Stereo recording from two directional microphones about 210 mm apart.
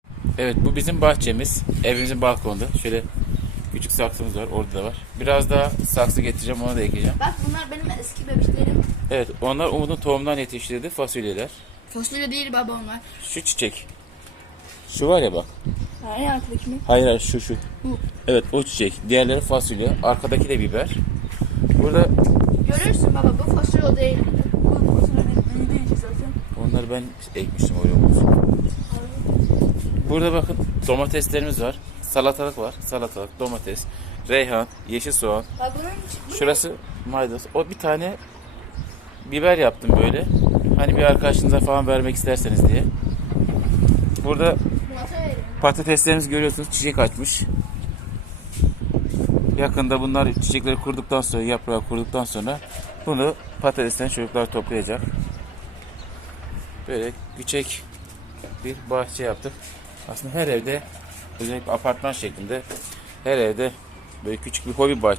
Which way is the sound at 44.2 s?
10° left (ahead or behind).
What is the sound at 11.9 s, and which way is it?
A woman's voice, 45° left (ahead or behind).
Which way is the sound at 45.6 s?
10° left (ahead or behind).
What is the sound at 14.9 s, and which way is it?
Speech, 20° left (ahead or behind).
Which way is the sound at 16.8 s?
25° left (ahead or behind).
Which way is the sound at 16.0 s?
35° left (ahead or behind).